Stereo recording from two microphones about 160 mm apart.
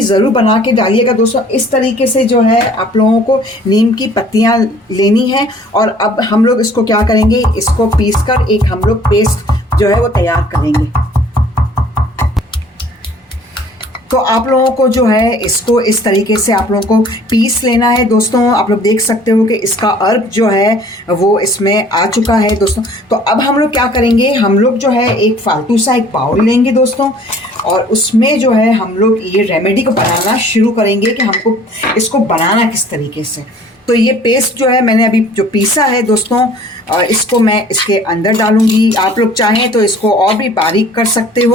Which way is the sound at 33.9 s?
25° left (ahead or behind).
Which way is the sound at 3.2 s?
25° left (ahead or behind).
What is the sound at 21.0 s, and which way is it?
Speech, 25° left (ahead or behind).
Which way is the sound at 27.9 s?
30° left (ahead or behind).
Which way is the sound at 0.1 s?
30° left (ahead or behind).